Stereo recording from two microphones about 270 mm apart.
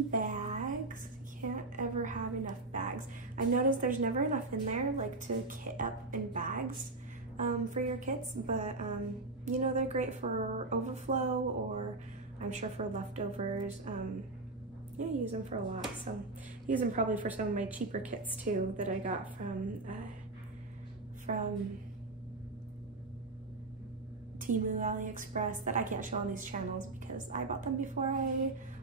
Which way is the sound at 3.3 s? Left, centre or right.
Right.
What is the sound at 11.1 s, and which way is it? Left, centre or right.
Speech, right.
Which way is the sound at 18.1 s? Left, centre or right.
Right.